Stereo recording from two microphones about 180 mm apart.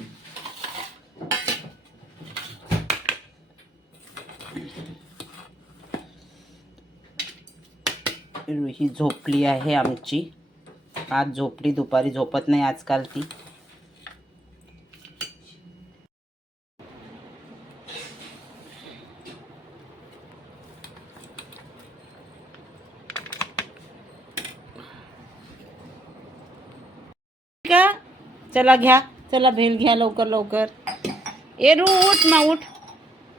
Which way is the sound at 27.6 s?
10° right (ahead or behind).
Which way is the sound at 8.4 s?
Centre (ahead or behind).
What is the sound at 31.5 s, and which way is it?
Speech, 5° right (ahead or behind).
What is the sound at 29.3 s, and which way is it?
Speech, 30° right (ahead or behind).